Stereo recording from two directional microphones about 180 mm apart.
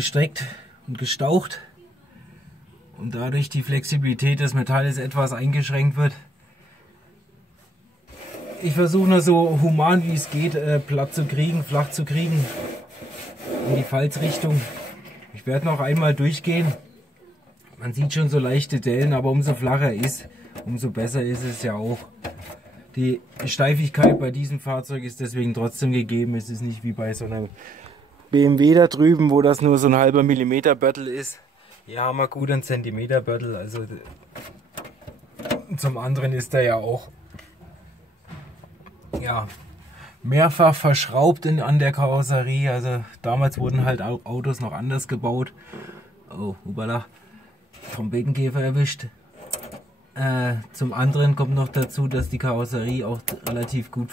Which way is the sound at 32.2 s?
50° left (ahead or behind).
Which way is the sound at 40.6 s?
35° right (ahead or behind).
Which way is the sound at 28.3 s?
25° right (ahead or behind).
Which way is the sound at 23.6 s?
5° left (ahead or behind).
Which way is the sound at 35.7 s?
15° left (ahead or behind).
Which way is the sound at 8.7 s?
20° left (ahead or behind).